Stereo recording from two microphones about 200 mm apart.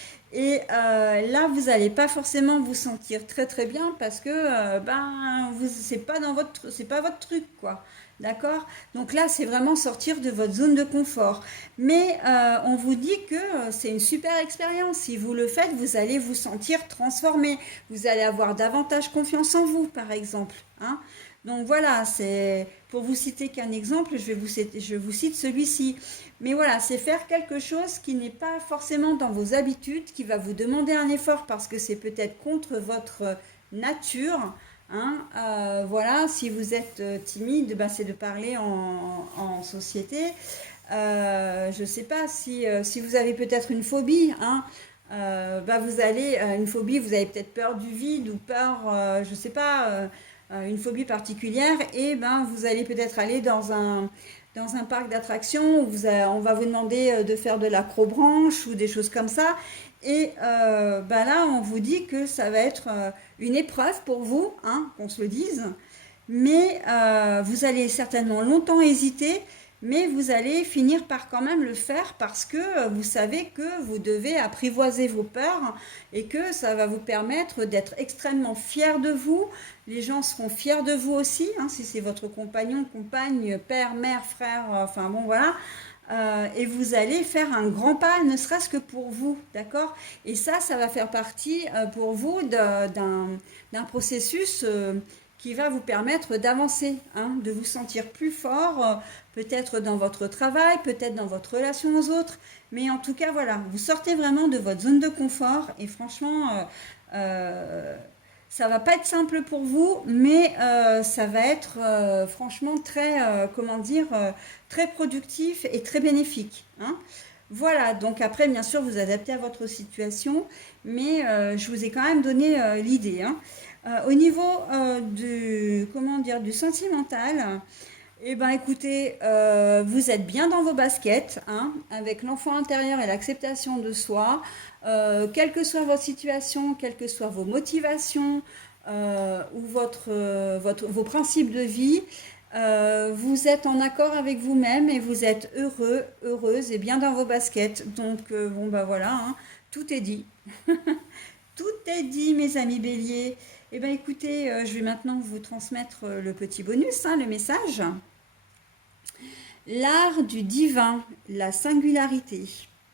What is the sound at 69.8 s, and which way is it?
A woman's voice, 55° right (ahead or behind).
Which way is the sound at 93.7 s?
50° right (ahead or behind).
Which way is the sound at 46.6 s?
50° right (ahead or behind).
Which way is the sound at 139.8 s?
50° right (ahead or behind).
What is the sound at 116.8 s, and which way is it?
A woman's voice, 55° right (ahead or behind).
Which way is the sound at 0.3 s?
55° right (ahead or behind).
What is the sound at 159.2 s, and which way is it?
A woman's voice, 40° right (ahead or behind).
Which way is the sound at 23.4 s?
55° right (ahead or behind).